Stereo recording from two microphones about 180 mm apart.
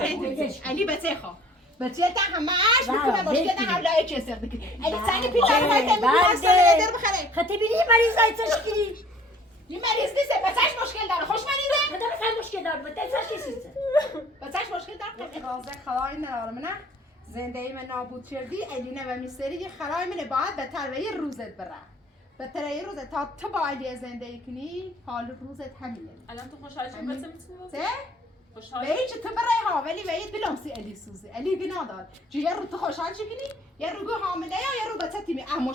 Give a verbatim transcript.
אני בצחו. בצטח همش میکنم مشکل حلای کسر بکنی. علی سعی پیتر باید می‌کنی در بخره. خطیبی نی مریض ایتش کنی. نی مریض نیست. بسش مشکل داره. خوش منیده؟ خدا بسش مشکل داره. بسش کیسیه. بسش مشکل داره. رازق خدای ندارم نه. زندگی من نابود شدی. علینا و میسری خدای من باید به ترویج روزت بره. به ترویج روزت تا تو با علی زندگی کنی حال روزت همینه. الان تو خوشحال شدی بسه می‌تونی؟ خوشحال به هیچ تو برای حاملی و یه بلامسی علی سوزه علی گناه دار چه یه رو تو خوشحال چه کنی یه رو گو حامله یا یه رو بچه تیمی اما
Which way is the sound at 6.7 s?
45° right (ahead or behind).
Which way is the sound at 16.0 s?
10° right (ahead or behind).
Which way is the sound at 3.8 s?
Centre (ahead or behind).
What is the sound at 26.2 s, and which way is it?
A woman's voice, 15° left (ahead or behind).